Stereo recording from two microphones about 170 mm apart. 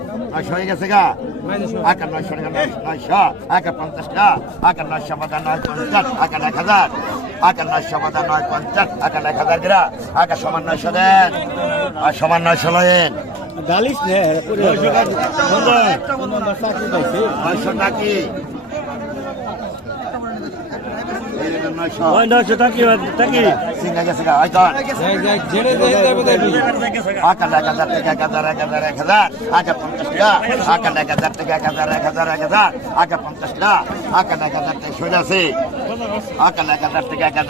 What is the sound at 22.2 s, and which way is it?
Speech, 30° right (ahead or behind).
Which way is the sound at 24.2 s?
10° right (ahead or behind).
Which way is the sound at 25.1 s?
45° left (ahead or behind).